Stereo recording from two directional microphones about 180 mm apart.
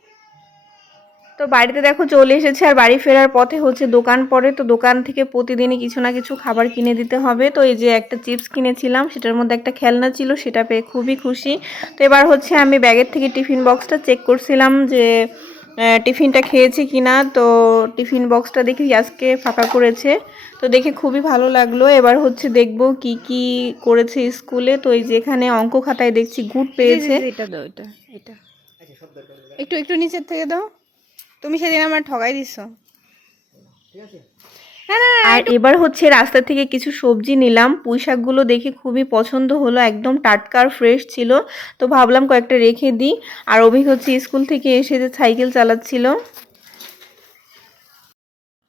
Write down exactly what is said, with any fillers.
তো বাড়িতে দেখো চলে এসেছে, আর বাড়ি ফেরার পথে হচ্ছে দোকান পড়ে, তো দোকান থেকে প্রতিদিনই কিছু না কিছু খাবার কিনে দিতে হবে। তো এই যে একটা চিপস কিনেছিলাম, সেটার মধ্যে একটা খেলনা ছিল, সেটা পেয়ে খুবই খুশি। তো এবার হচ্ছে আমি ব্যাগের থেকে টিফিন বক্সটা চেক করছিলাম যে টিফিনটা খেয়েছি কিনা। তো টিফিন বক্সটা দেখি আজকে ফাঁকা করেছে, তো দেখে খুবই ভালো লাগলো। এবার হচ্ছে দেখব কি কি করেছে স্কুলে। তো এই যে এখানে অঙ্ক খাতায় দেখছি গুড পেয়েছে। এটা দাও, এটা এটা একটু একটু নিচের থেকে দাও, তুমি সেদিন আমার ঠগাই দিছো। আর এবার হচ্ছে রাস্তা থেকে কিছু সবজি নিলাম, পুঁই শাকগুলো দেখে খুবই পছন্দ হলো, একদম টাটকা আর ফ্রেশ ছিল। তো ভাবলাম কয়েকটা রেখে দিই। আর অভি হচ্ছে স্কুল থেকে এসে যে সাইকেল চালাচ্ছিল।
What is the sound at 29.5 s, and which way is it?
Speech, 25° right (ahead or behind).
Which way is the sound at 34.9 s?
15° right (ahead or behind).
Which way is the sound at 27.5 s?
30° right (ahead or behind).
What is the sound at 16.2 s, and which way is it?
A woman's voice, centre (ahead or behind).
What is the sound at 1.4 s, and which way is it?
A woman's voice, 5° left (ahead or behind).